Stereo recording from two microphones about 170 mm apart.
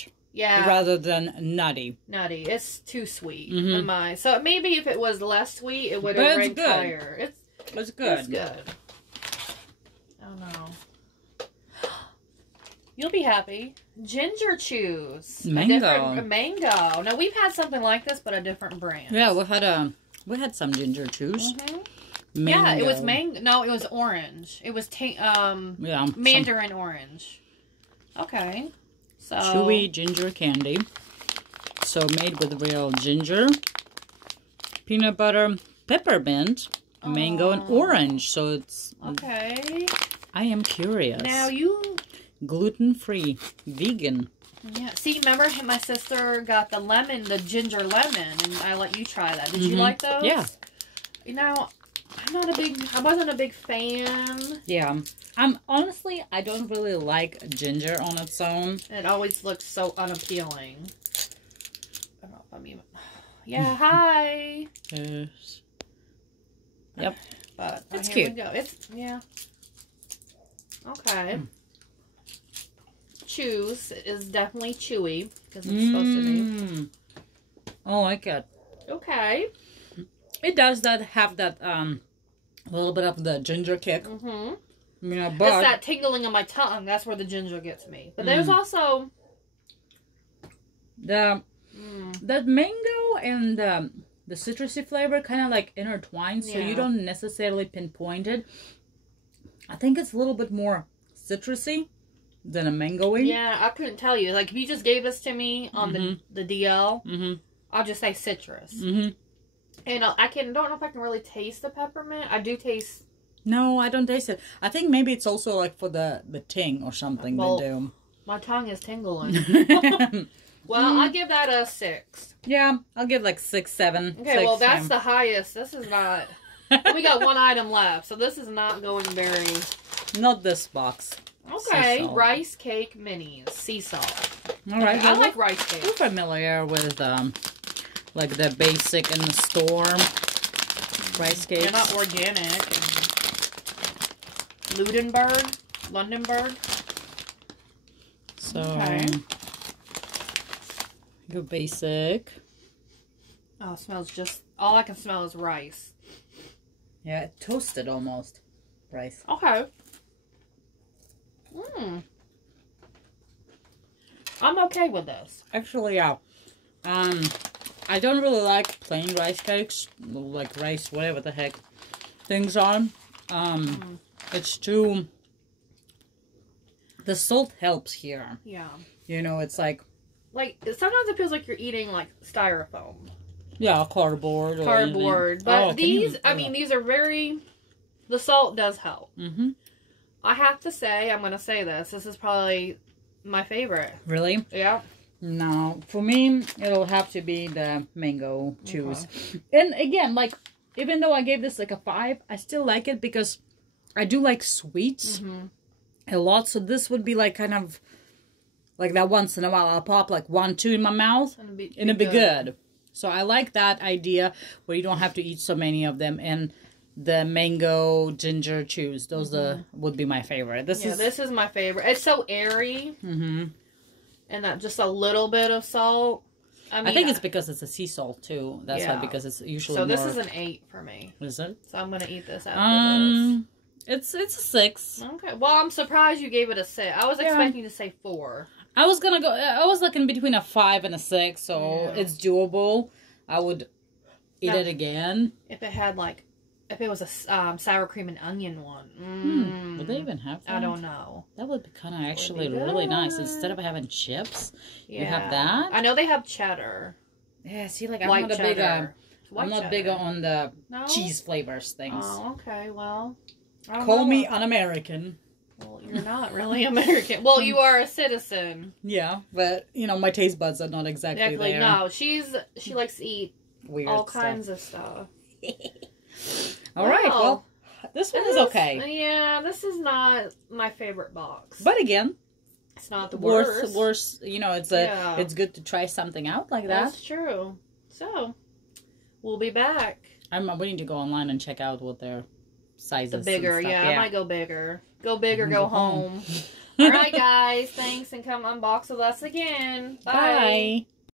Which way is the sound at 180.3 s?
50° left (ahead or behind).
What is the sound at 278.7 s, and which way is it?
Speech, 50° left (ahead or behind).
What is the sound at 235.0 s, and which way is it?
A woman's voice, 45° left (ahead or behind).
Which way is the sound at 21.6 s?
10° right (ahead or behind).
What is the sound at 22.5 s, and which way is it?
Speech, 50° left (ahead or behind).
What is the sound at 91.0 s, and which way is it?
Speech, 60° right (ahead or behind).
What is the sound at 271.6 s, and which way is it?
Speech, 50° left (ahead or behind).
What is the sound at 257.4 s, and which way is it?
Speech, 55° right (ahead or behind).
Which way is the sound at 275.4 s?
40° right (ahead or behind).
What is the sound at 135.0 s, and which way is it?
A woman's voice, 45° left (ahead or behind).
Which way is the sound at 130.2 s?
55° right (ahead or behind).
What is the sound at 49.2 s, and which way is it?
Speech, 50° left (ahead or behind).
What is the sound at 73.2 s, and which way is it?
A woman's voice, 50° left (ahead or behind).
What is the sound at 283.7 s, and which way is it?
Speech, 45° right (ahead or behind).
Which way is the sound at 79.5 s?
50° right (ahead or behind).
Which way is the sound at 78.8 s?
45° left (ahead or behind).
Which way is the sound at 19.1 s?
45° right (ahead or behind).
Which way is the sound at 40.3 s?
45° right (ahead or behind).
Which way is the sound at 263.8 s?
55° right (ahead or behind).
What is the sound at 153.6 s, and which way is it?
Speech, 50° left (ahead or behind).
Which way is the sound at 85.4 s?
50° left (ahead or behind).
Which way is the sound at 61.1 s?
40° right (ahead or behind).